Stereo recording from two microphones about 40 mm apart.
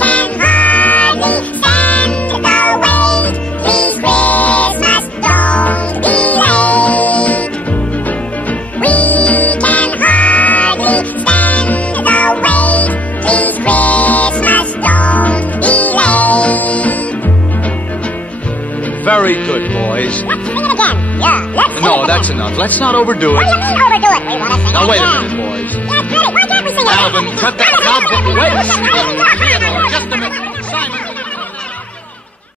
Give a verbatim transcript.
Very good, boys. Let's sing it again. Yeah, let's sing No, it that's again. enough. Let's not overdo it. What do you mean overdo it? We want to sing now, it wait again. a minute, boys. Yeah, pretty. Why can't we sing it Alvin, again? cut that. Wait. Just a minute. Simon.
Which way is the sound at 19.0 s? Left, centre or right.
Left.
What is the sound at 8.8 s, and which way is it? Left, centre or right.
Music, left.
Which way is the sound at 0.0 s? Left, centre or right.
Left.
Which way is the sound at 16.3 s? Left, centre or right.
Left.